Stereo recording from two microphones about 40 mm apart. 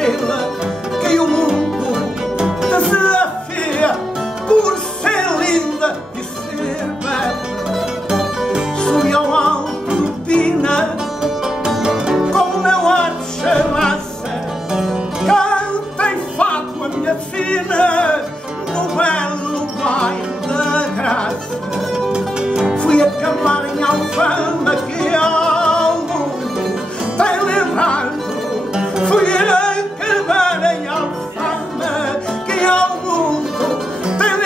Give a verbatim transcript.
que o mundo desafia por ser linda e ser bela. Subi ao alto do Pina com o meu ar de chamaça, cantei fado a minha fina no belo bairro da Graça. Fui acabar em Alfama que ao mundo tem lembrado. Fui acabar em Alfama que ao mundo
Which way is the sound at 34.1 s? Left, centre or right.
Left.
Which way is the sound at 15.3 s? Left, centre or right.
Left.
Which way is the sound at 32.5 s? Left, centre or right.
Left.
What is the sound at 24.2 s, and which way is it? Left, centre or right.
Music, left.